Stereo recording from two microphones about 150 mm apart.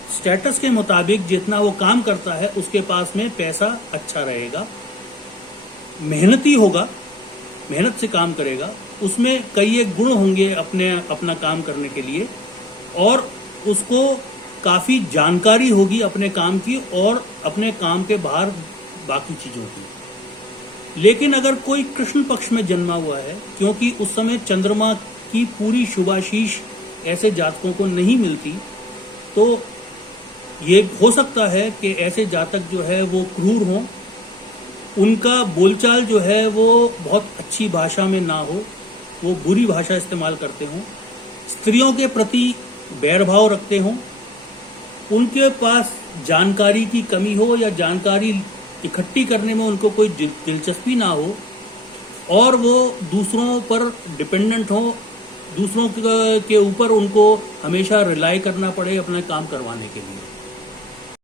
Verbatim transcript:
Status के मुताबिक जितना वो काम करता है उसके पास में पैसा अच्छा रहेगा, मेहनती होगा, मेहनत से काम करेगा, उसमें कई एक गुण होंगे अपने अपना काम करने के लिए, और उसको काफी जानकारी होगी अपने काम की और अपने काम के बाहर बाकी चीजों की। लेकिन अगर कोई कृष्ण पक्ष में जन्मा हुआ है, क्योंकि उस समय चंद्रमा की पूरी शुभाशीष ऐसे जातकों को नहीं मिलती, तो ये हो सकता है कि ऐसे जातक जो है वो क्रूर हों, उनका बोलचाल जो है वो बहुत अच्छी भाषा में ना हो, वो बुरी भाषा इस्तेमाल करते हों, स्त्रियों के प्रति बैरभाव रखते हों, उनके पास जानकारी की कमी हो या जानकारी इकट्ठी करने में उनको कोई दिलचस्पी ना हो, और वो दूसरों पर डिपेंडेंट हो, दूसरों के ऊपर उनको हमेशा रिलाई करना पड़े अपना काम करवाने के लिए।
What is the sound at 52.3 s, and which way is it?
A man's voice, 50° left (ahead or behind).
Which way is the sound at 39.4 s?
60° left (ahead or behind).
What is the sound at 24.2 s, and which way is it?
Speech, 60° left (ahead or behind).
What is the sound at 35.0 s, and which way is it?
Speech, 55° left (ahead or behind).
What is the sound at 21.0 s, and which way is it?
Speech, 45° left (ahead or behind).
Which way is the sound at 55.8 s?
50° left (ahead or behind).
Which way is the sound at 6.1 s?
55° left (ahead or behind).